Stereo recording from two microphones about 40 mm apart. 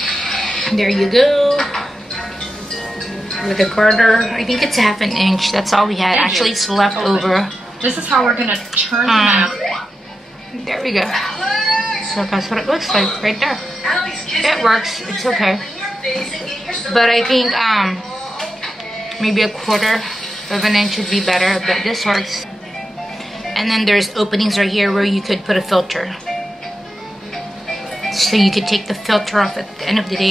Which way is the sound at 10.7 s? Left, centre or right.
Centre.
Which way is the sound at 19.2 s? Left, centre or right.
Centre.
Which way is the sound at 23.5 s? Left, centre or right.
Centre.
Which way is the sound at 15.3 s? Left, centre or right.
Centre.